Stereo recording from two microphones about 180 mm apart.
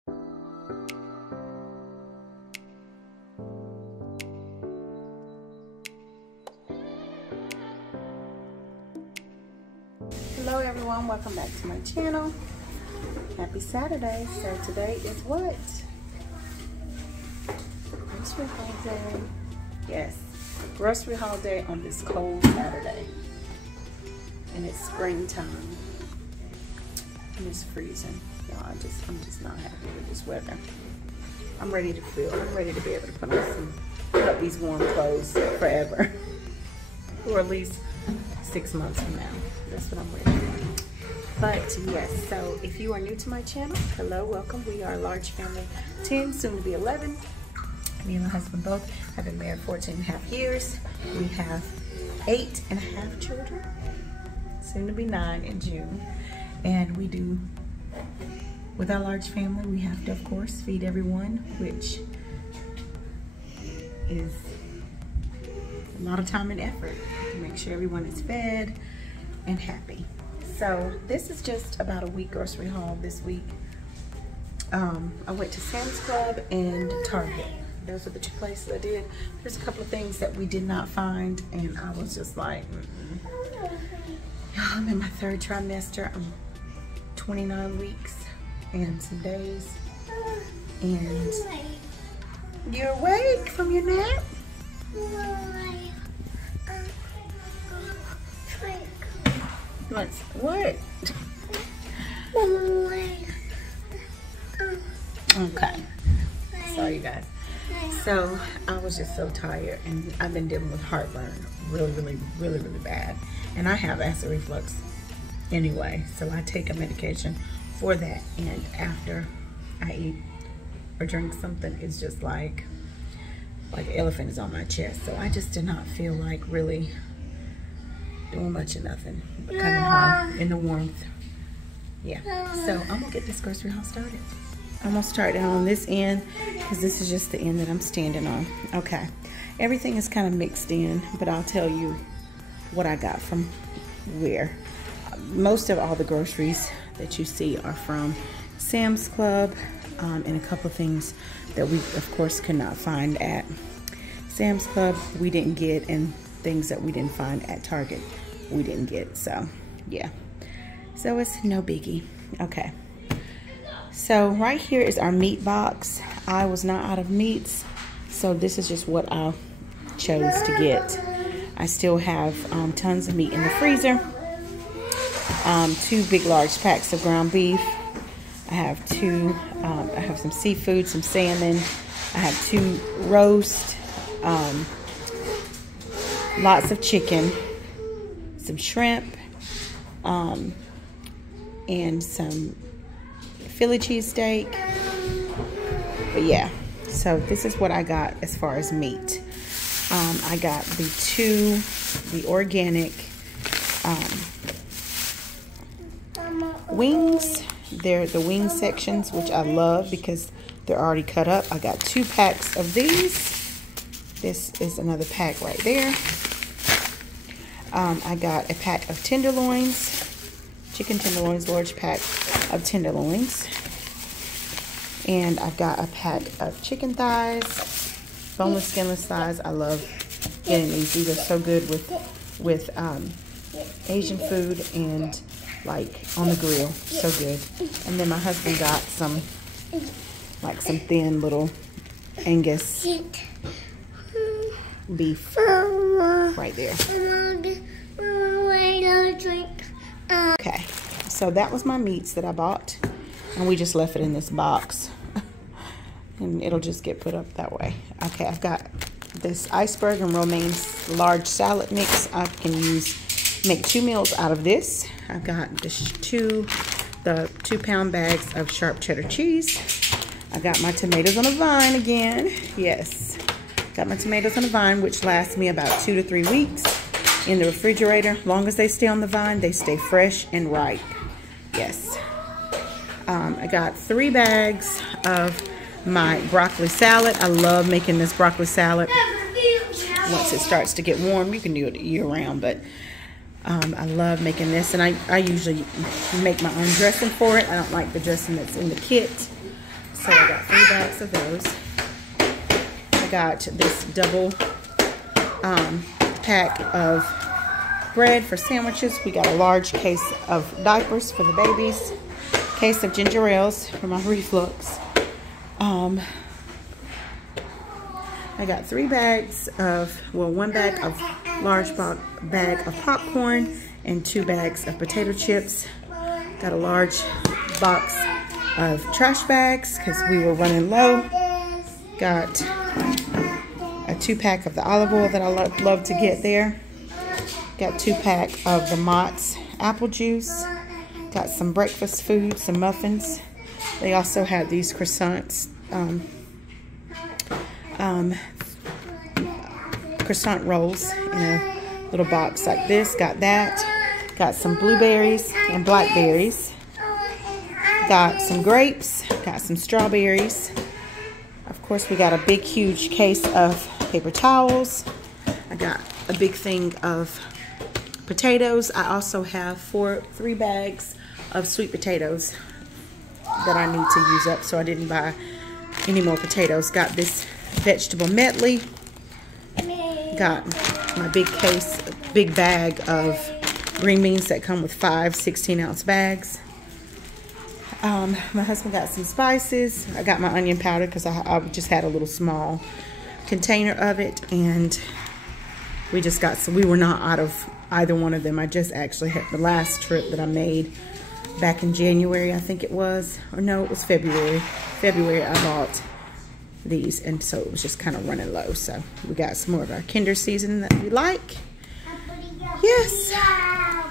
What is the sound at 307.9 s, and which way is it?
A woman's voice, 15° left (ahead or behind).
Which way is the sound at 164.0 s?
Centre (ahead or behind).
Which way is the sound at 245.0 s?
15° right (ahead or behind).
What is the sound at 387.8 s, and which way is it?
A woman's voice, 5° left (ahead or behind).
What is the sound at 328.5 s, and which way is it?
A woman's voice, 10° left (ahead or behind).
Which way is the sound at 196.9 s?
15° right (ahead or behind).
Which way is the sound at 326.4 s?
15° left (ahead or behind).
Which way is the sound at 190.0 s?
Centre (ahead or behind).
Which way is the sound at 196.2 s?
5° right (ahead or behind).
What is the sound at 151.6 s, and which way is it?
A woman's voice, 15° right (ahead or behind).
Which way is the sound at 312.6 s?
Centre (ahead or behind).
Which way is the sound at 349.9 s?
Centre (ahead or behind).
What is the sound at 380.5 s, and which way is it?
Music, 15° right (ahead or behind).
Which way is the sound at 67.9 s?
Centre (ahead or behind).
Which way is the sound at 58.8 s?
Centre (ahead or behind).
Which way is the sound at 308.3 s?
5° right (ahead or behind).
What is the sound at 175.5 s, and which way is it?
Speech, 5° right (ahead or behind).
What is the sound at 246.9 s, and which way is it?
Child singing, 65° right (ahead or behind).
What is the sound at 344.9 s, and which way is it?
A woman's voice, 5° right (ahead or behind).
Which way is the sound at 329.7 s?
10° right (ahead or behind).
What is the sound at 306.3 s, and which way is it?
Speech, centre (ahead or behind).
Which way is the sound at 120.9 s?
Centre (ahead or behind).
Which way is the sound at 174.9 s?
15° right (ahead or behind).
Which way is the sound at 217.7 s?
Centre (ahead or behind).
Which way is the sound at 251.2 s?
10° left (ahead or behind).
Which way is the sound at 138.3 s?
15° right (ahead or behind).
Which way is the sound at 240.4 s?
15° left (ahead or behind).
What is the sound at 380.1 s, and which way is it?
A woman's voice, centre (ahead or behind).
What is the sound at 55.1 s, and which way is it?
A woman's voice, 10° right (ahead or behind).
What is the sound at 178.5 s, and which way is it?
A woman's voice, 5° right (ahead or behind).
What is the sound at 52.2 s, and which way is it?
A woman's voice, centre (ahead or behind).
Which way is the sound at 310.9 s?
20° right (ahead or behind).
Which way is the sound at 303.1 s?
5° left (ahead or behind).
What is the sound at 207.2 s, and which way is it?
Speech, 5° left (ahead or behind).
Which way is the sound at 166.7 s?
Centre (ahead or behind).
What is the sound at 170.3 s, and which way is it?
A woman's voice, 10° right (ahead or behind).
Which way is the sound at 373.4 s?
5° right (ahead or behind).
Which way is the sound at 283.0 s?
10° left (ahead or behind).